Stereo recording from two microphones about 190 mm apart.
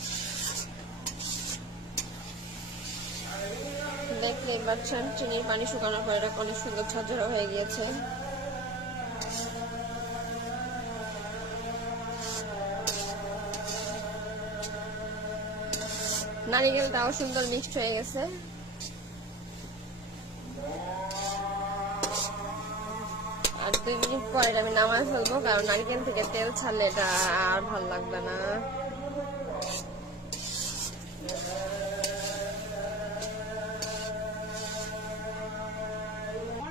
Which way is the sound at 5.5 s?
25° right (ahead or behind).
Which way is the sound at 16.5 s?
15° right (ahead or behind).